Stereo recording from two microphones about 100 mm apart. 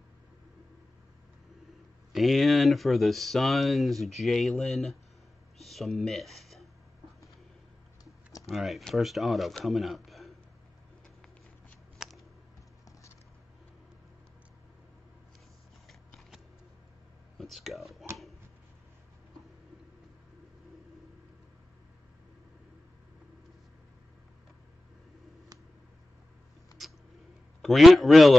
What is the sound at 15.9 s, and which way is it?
Shuffling cards, centre (ahead or behind).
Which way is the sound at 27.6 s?
Centre (ahead or behind).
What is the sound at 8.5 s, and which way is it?
Speech, centre (ahead or behind).